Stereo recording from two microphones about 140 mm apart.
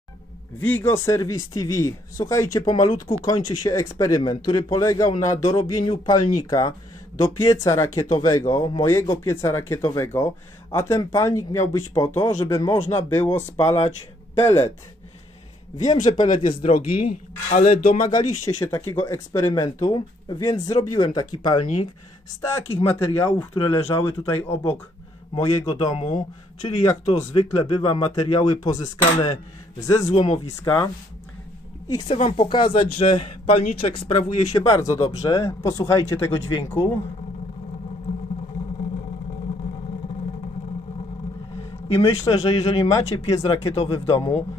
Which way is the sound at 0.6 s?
15° left (ahead or behind).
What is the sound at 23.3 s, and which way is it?
Speech, 35° left (ahead or behind).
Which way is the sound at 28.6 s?
30° left (ahead or behind).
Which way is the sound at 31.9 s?
30° left (ahead or behind).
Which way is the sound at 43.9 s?
25° left (ahead or behind).